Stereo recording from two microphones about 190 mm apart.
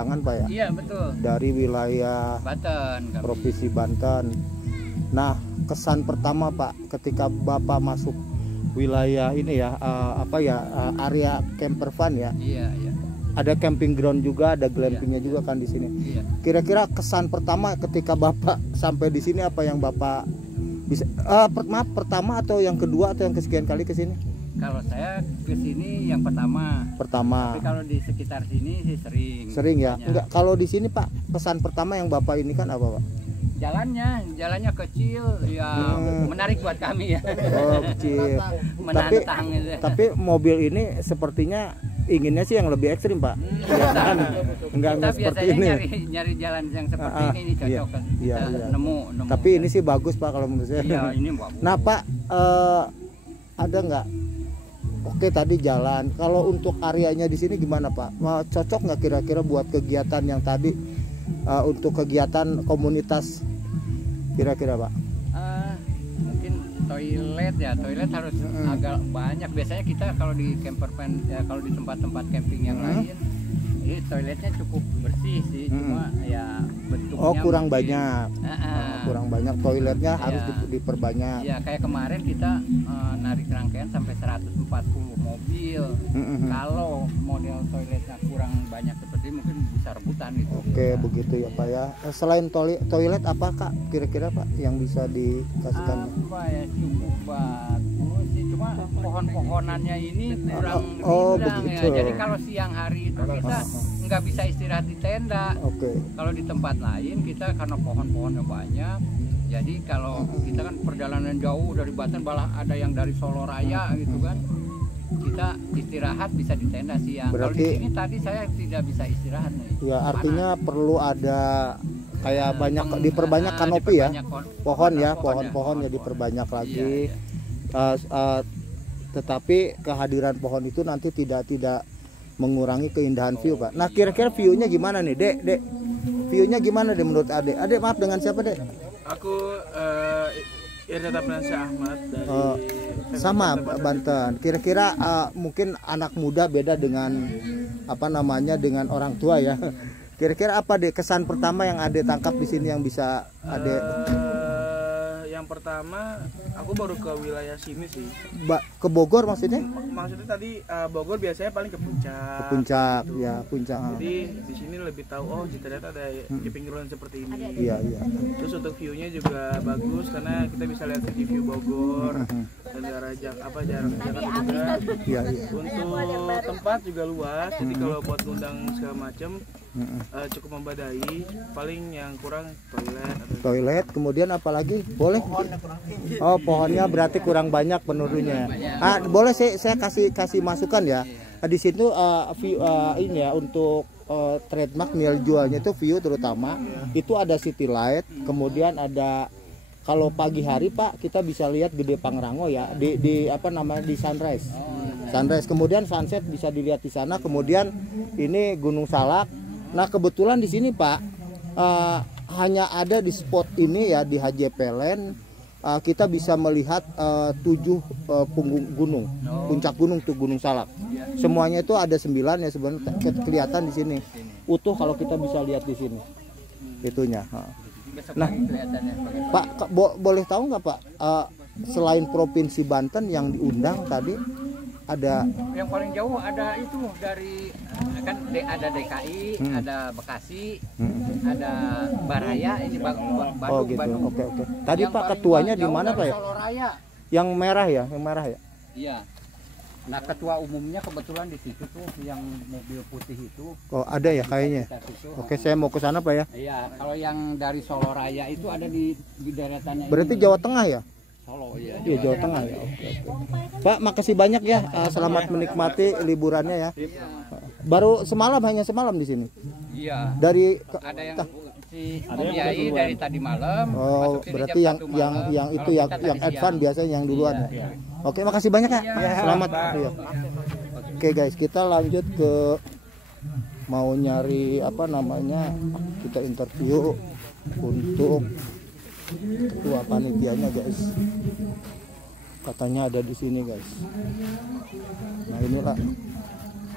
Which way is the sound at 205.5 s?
25° left (ahead or behind).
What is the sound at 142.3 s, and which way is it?
Speech, 20° left (ahead or behind).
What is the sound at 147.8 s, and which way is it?
Speech, 20° left (ahead or behind).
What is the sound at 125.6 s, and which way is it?
Speech, 20° left (ahead or behind).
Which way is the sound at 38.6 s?
10° left (ahead or behind).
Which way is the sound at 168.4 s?
5° right (ahead or behind).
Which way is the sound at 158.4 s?
15° left (ahead or behind).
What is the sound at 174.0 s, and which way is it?
Speech, 10° left (ahead or behind).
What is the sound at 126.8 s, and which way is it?
Speech, 10° left (ahead or behind).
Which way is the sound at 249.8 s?
15° left (ahead or behind).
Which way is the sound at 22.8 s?
15° left (ahead or behind).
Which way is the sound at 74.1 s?
10° left (ahead or behind).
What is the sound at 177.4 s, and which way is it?
Speech, 15° left (ahead or behind).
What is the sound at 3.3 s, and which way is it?
Speech, 20° left (ahead or behind).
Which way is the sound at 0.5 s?
Centre (ahead or behind).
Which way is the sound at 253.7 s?
5° left (ahead or behind).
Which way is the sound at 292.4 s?
25° left (ahead or behind).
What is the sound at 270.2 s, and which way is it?
Speech, 20° left (ahead or behind).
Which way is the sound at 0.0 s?
15° left (ahead or behind).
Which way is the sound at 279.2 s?
5° left (ahead or behind).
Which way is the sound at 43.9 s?
10° left (ahead or behind).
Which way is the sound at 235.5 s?
5° right (ahead or behind).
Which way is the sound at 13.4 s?
10° left (ahead or behind).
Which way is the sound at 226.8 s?
15° left (ahead or behind).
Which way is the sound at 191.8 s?
25° left (ahead or behind).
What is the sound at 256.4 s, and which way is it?
Speech, 35° left (ahead or behind).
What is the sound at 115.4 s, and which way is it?
Speech, 5° left (ahead or behind).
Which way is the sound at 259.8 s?
20° left (ahead or behind).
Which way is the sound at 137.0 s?
15° left (ahead or behind).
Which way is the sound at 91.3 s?
20° left (ahead or behind).